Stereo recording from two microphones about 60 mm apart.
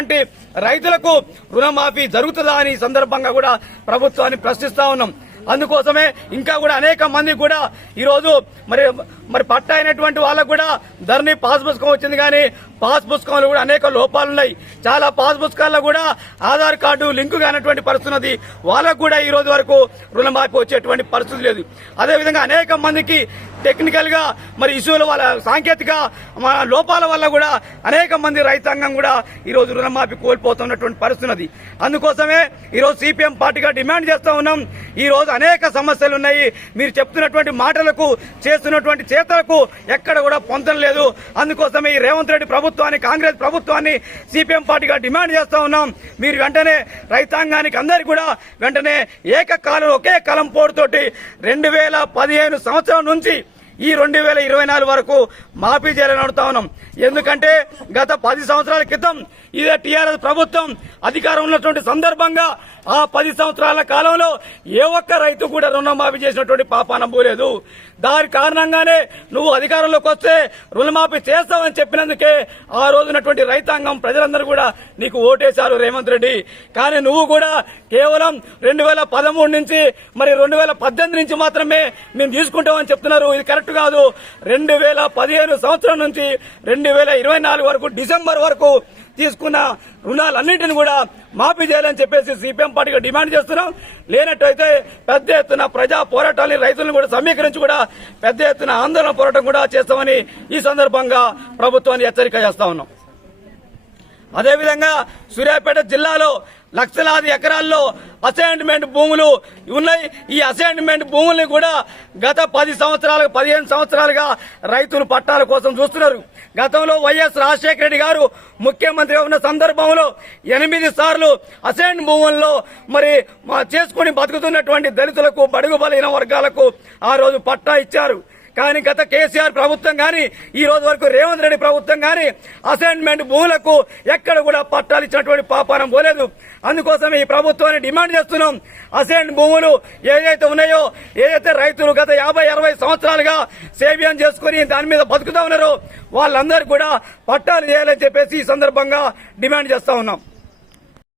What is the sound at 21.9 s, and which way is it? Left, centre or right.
A man's voice, centre.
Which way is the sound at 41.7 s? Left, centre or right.
Left.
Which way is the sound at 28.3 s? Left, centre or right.
Left.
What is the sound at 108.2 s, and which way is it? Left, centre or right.
A man's voice, centre.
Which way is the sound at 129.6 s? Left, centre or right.
Left.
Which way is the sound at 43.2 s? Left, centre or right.
Centre.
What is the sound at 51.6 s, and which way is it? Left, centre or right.
A man's voice, centre.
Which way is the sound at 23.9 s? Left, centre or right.
Centre.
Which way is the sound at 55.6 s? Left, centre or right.
Left.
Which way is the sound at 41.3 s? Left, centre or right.
Centre.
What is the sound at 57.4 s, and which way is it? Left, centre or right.
A man's voice, centre.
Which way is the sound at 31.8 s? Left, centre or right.
Left.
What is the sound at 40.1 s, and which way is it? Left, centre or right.
A man's voice, centre.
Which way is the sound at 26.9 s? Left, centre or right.
Centre.